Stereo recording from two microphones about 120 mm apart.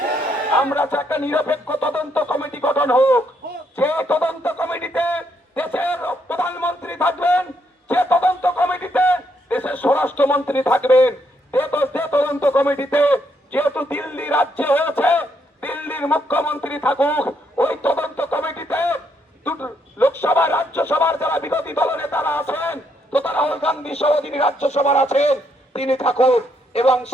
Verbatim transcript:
আমরা চাই একটা নিরপেক্ষ তদন্ত কমিটি গঠন হোক, যে তদন্ত কমিটিতে দেশের প্রধানমন্ত্রী থাকবেন, যে তদন্ত কমিটিতে দেশের স্বরাষ্ট্রমন্ত্রী থাকবেন, যে তদন্ত কমিটিতে যেহেতু দিল্লি রাজ্যে হয়েছে দিল্লির মুখ্যমন্ত্রী থাকুক, ওই তদন্ত কমিটিতে লোকসভা রাজ্যসভার যারা বিরোধী দল নেতারা আছেন, তো তারা রাহুল গান্ধী সহ যিনি রাজ্যসভার আছেন তিনি থাকুন এবং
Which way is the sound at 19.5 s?
15° left (ahead or behind).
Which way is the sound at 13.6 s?
15° left (ahead or behind).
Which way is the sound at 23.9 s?
60° left (ahead or behind).